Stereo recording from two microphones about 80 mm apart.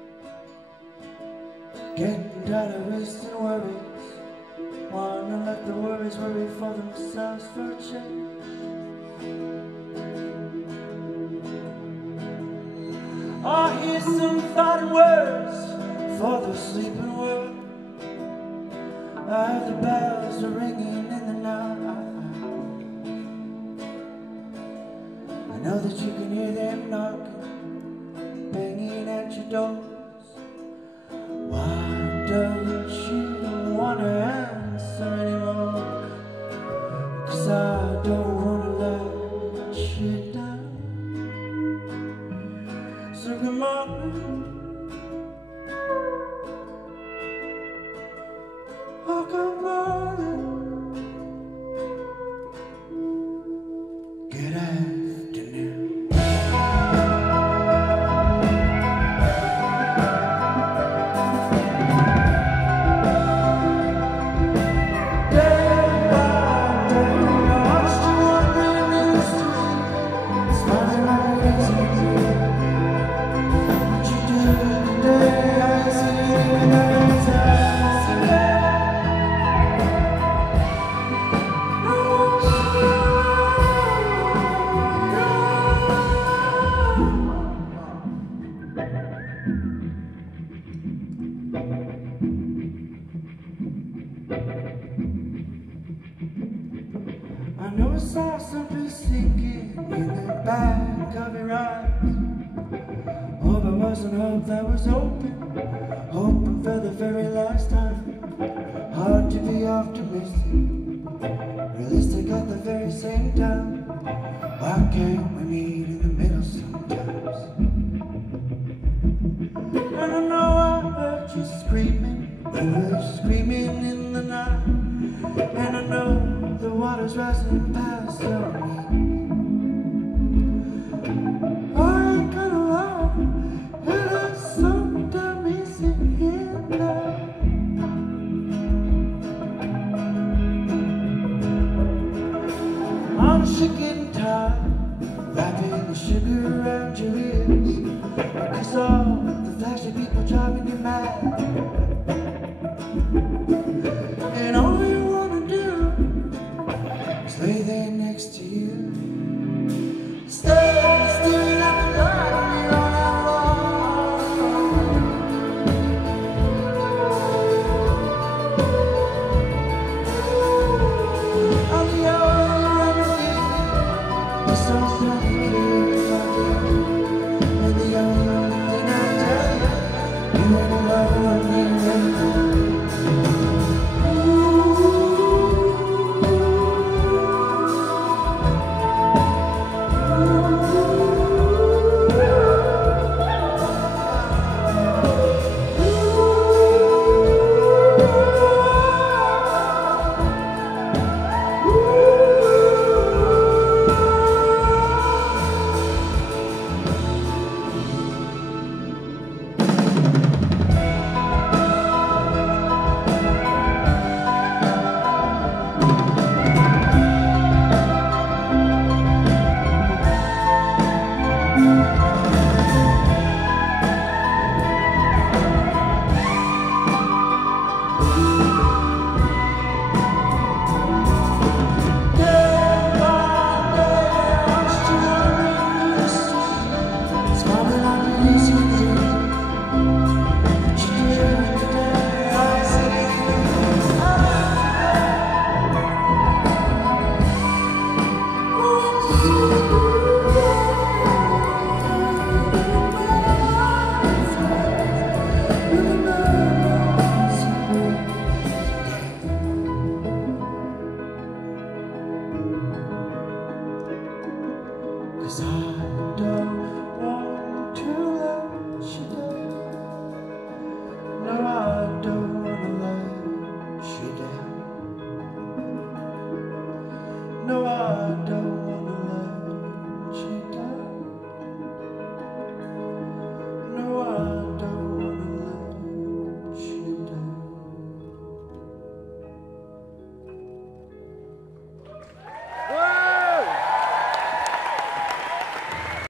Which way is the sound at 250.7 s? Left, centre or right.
Right.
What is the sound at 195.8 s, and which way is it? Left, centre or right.
Music, right.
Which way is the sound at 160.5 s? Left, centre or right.
Right.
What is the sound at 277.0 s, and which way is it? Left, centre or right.
Music, right.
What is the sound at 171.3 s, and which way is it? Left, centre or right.
Music, right.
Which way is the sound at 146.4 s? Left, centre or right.
Right.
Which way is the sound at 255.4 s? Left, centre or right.
Right.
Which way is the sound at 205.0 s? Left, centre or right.
Right.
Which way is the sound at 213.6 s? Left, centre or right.
Right.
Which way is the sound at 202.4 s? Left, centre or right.
Right.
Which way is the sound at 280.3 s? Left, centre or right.
Right.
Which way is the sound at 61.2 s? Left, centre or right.
Centre.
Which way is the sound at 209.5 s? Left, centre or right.
Right.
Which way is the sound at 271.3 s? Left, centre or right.
Right.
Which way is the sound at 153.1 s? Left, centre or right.
Right.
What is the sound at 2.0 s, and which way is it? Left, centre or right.
Music, right.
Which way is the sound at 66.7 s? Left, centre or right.
Right.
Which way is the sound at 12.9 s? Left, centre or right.
Right.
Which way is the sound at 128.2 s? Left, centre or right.
Right.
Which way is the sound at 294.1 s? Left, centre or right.
Right.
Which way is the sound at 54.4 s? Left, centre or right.
Right.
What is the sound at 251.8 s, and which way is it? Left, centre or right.
Music, right.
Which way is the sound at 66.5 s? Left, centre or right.
Right.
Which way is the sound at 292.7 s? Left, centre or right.
Right.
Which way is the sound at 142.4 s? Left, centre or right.
Right.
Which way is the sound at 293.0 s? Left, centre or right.
Right.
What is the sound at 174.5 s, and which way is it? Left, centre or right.
Music, right.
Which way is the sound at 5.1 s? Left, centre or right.
Right.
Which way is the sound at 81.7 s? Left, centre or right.
Right.